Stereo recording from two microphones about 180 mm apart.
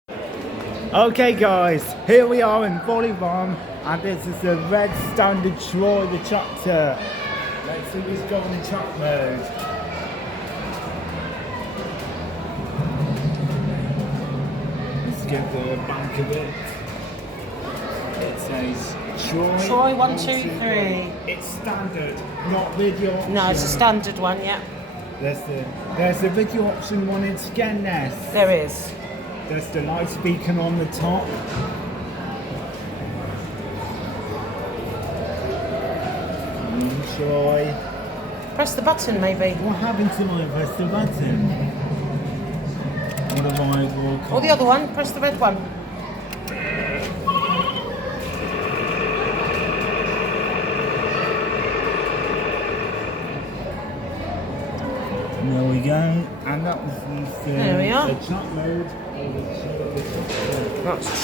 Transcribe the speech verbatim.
Okay guys, here we are in Volleyball, and this is the red standard Troy the tractor. Let's see who's got in track mode. Let's give the back of it. It says Troy. Troy one, two, three. It's standard, not video option. No, it's a standard one, yeah. There's the there's the video option one in Skegness. There is. There's the lights beacon on the top. Troy. Press the button, maybe. What happened to my press the button? What have I walked? Or the other one, press the red one. There we go. And that was the, uh, there we are. The track mode. That's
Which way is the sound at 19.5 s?
20° right (ahead or behind).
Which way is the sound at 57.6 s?
10° right (ahead or behind).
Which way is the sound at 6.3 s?
35° left (ahead or behind).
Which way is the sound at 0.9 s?
5° right (ahead or behind).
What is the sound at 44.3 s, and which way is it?
Speech, 15° right (ahead or behind).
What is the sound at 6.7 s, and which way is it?
Speech, 20° left (ahead or behind).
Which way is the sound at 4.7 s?
20° left (ahead or behind).